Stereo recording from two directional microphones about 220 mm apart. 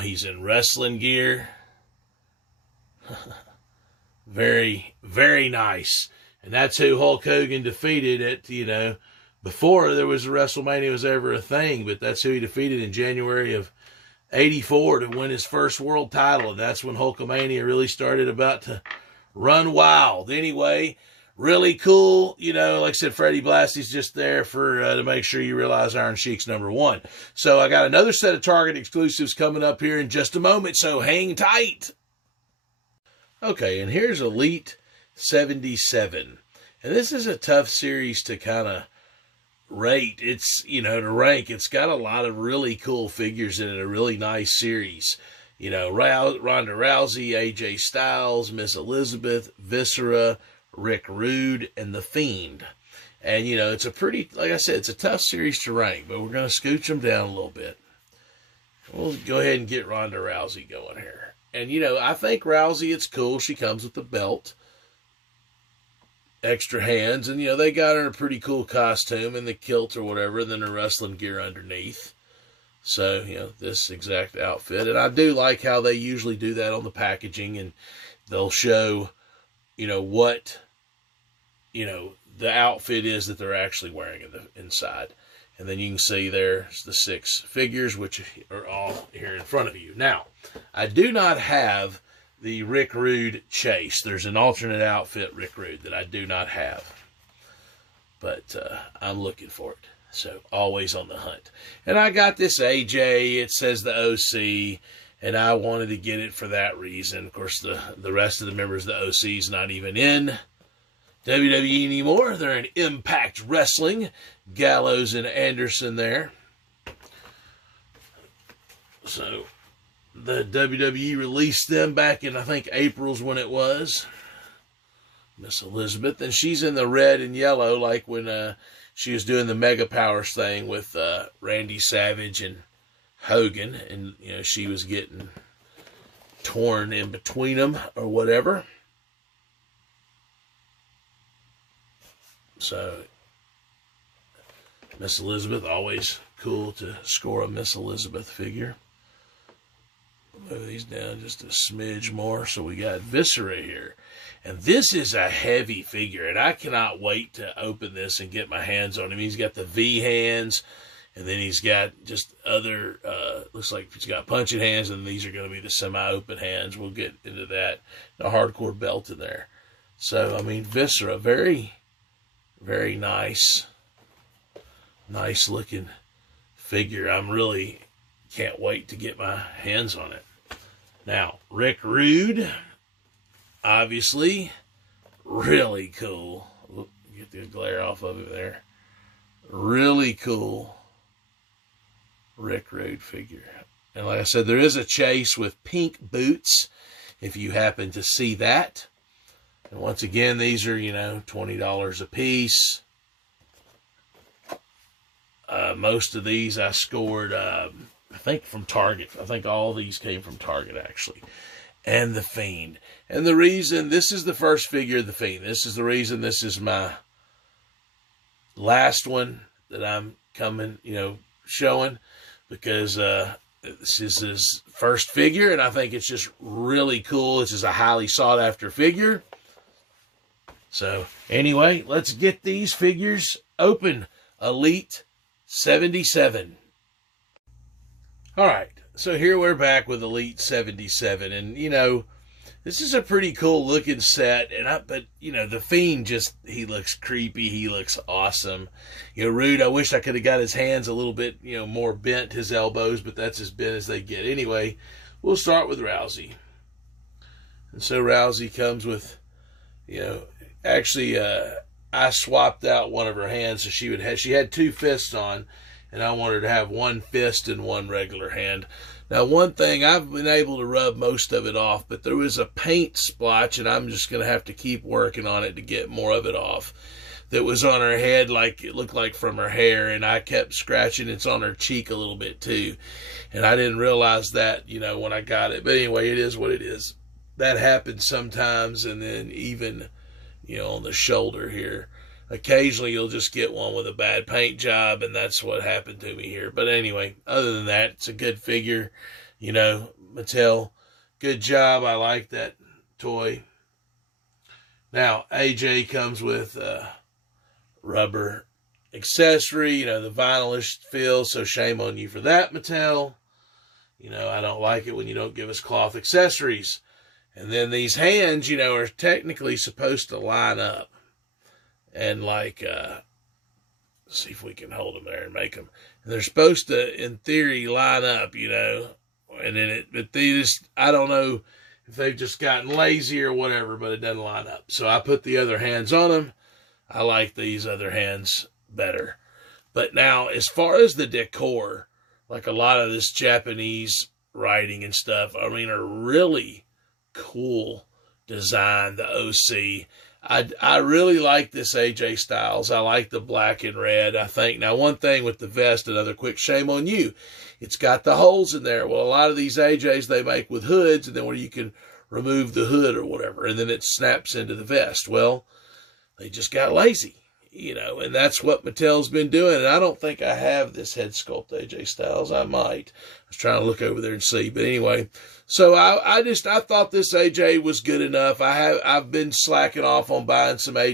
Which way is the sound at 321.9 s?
55° right (ahead or behind).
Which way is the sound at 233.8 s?
50° right (ahead or behind).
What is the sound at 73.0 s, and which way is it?
Speech, 55° right (ahead or behind).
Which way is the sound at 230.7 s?
50° right (ahead or behind).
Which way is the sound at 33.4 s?
55° right (ahead or behind).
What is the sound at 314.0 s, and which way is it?
Speech, 50° right (ahead or behind).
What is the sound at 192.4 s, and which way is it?
Speech, 45° right (ahead or behind).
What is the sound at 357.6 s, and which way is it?
Speech, 50° right (ahead or behind).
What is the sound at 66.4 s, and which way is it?
Speech, 50° right (ahead or behind).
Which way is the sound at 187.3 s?
50° right (ahead or behind).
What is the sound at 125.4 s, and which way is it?
Speech, 50° right (ahead or behind).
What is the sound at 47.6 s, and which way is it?
Speech, 55° right (ahead or behind).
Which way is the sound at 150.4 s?
50° right (ahead or behind).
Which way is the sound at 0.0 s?
55° right (ahead or behind).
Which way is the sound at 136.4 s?
55° right (ahead or behind).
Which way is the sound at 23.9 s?
50° right (ahead or behind).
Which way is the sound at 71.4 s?
55° right (ahead or behind).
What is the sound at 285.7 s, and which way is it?
Speech, 50° right (ahead or behind).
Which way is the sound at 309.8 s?
45° right (ahead or behind).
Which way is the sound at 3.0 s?
55° right (ahead or behind).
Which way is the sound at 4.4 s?
50° right (ahead or behind).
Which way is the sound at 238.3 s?
50° right (ahead or behind).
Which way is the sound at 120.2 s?
50° right (ahead or behind).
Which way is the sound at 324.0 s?
55° right (ahead or behind).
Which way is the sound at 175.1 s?
55° right (ahead or behind).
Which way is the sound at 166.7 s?
45° right (ahead or behind).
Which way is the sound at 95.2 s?
50° right (ahead or behind).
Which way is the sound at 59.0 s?
50° right (ahead or behind).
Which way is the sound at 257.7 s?
50° right (ahead or behind).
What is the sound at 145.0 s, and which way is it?
Speech, 55° right (ahead or behind).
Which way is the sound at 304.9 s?
50° right (ahead or behind).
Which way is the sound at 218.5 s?
45° right (ahead or behind).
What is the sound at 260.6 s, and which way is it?
Speech, 50° right (ahead or behind).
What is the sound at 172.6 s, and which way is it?
Speech, 50° right (ahead or behind).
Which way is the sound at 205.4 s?
50° right (ahead or behind).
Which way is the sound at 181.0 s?
40° right (ahead or behind).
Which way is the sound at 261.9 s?
50° right (ahead or behind).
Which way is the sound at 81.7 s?
50° right (ahead or behind).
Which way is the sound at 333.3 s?
50° right (ahead or behind).